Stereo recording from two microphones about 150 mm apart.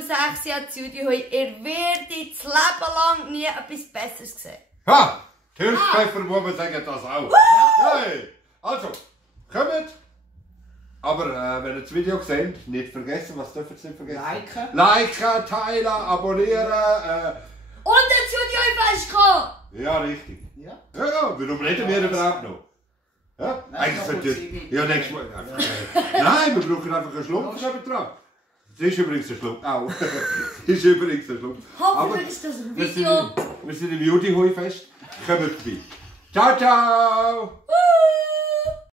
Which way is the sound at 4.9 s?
10° left (ahead or behind).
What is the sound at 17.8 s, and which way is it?
A woman's voice, 15° right (ahead or behind).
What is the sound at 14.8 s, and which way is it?
A man's voice, 5° right (ahead or behind).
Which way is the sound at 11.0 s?
5° right (ahead or behind).